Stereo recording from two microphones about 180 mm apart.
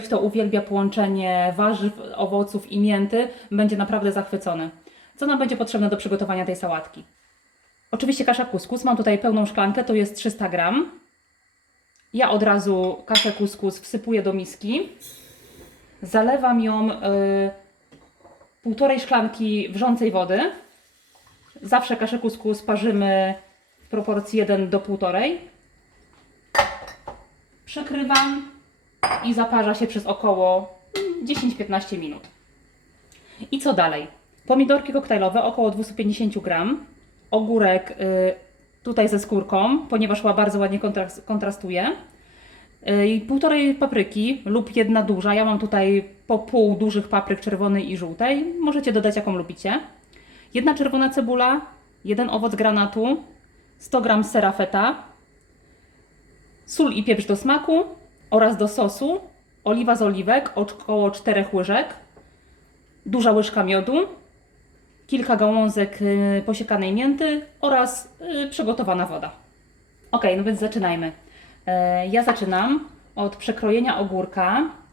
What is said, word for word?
kto uwielbia połączenie warzyw, owoców i mięty, będzie naprawdę zachwycony. Co nam będzie potrzebne do przygotowania tej sałatki? Oczywiście kasza kuskus. Mam tutaj pełną szklankę, to jest trzysta gram. Ja od razu kaszę kuskus wsypuję do miski. Zalewam ją yy, półtorej szklanki wrzącej wody. Zawsze kaszę kuskus parzymy w proporcji jeden do półtorej. Przykrywam i zaparza się przez około dziesięć do piętnastu minut. I co dalej? Pomidorki koktajlowe około dwieście pięćdziesiąt gram. Ogórek y, tutaj ze skórką, ponieważ bardzo ładnie kontrast, kontrastuje. Y, półtorej papryki lub jedna duża. Ja mam tutaj po pół dużych papryk czerwonej i żółtej. Możecie dodać jaką lubicie. Jedna czerwona cebula, jeden owoc granatu, sto gram sera feta, sól i pieprz do smaku oraz do sosu oliwa z oliwek około czterech łyżek, duża łyżka miodu, kilka gałązek posiekanej mięty oraz przygotowana woda. Ok, no więc zaczynajmy. Ja zaczynam od przekrojenia ogórka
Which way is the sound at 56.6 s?
45° left (ahead or behind).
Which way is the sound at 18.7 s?
55° left (ahead or behind).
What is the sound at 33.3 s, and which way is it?
A woman's voice, 35° left (ahead or behind).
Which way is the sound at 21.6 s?
55° left (ahead or behind).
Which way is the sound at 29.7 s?
55° left (ahead or behind).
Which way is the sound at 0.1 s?
30° left (ahead or behind).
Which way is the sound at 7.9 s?
45° left (ahead or behind).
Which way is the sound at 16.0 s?
55° left (ahead or behind).